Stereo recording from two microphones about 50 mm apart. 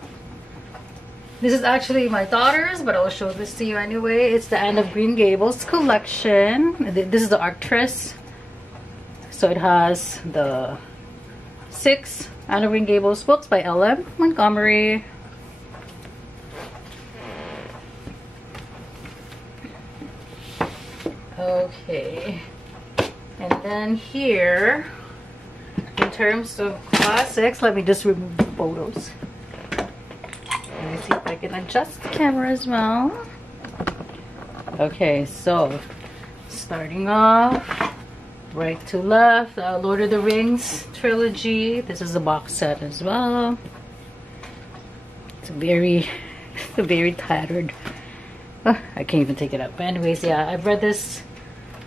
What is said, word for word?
This is actually my daughter's, but I'll show this to you anyway. It's the Anne of Green Gables collection. This is the Arcturus. So it has the six Anne of Green Gables books by L M Montgomery. Okay. And then here, in terms of classics, let me just remove the photos. Let me see if I can adjust the camera as well. Okay, so starting off, right to left, uh, Lord of the Rings trilogy. This is a box set as well. It's a very, it's a very tattered. Oh, I can't even take it up. But anyways, yeah, I've read this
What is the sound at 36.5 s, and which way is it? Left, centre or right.
Speech, centre.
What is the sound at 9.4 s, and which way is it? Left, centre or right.
Speech, centre.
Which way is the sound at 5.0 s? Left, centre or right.
Centre.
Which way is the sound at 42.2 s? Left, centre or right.
Centre.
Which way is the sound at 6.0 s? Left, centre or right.
Centre.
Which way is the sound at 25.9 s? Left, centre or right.
Centre.